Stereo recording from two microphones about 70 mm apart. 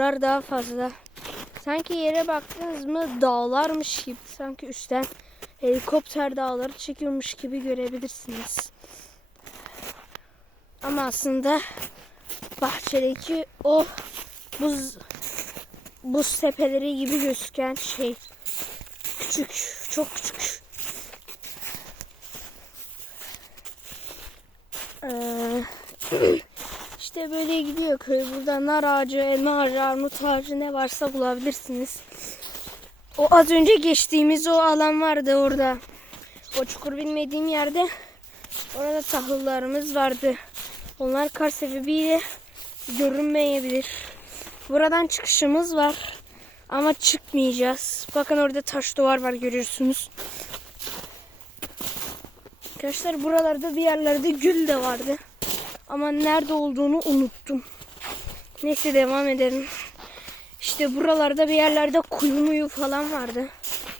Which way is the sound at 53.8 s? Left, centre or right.
Left.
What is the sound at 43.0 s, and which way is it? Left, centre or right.
Speech, centre.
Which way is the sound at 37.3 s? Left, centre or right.
Left.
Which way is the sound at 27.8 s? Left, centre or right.
Left.